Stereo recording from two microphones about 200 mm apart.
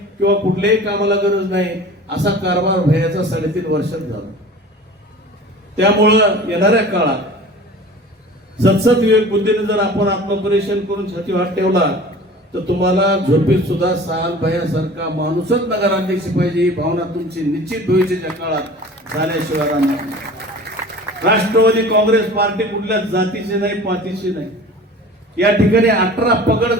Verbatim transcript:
किंवा कुठल्याही कामाला गरज नाही असा कारभार भैयाचा साडेतीन वर्षात झाला. त्यामुळं येणाऱ्या काळात सतसत विवेक बुद्धीने जर आपण आत्मपरीक्षण करून छाती हात ठेवला तर तुम्हाला झोपेत सुद्धा साल भैयासारखा माणूसच नगराध्यक्ष पाहिजे ही भावना तुमची निश्चित भविष्याच्या काळात झाल्याशिवाय राहणार. राष्ट्रवादी काँग्रेस पार्टी कुठल्या जातीची नाही पातीची नाही. या ठिकाणी अठरा पगड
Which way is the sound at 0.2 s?
60° right (ahead or behind).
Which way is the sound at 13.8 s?
55° right (ahead or behind).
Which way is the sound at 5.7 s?
60° right (ahead or behind).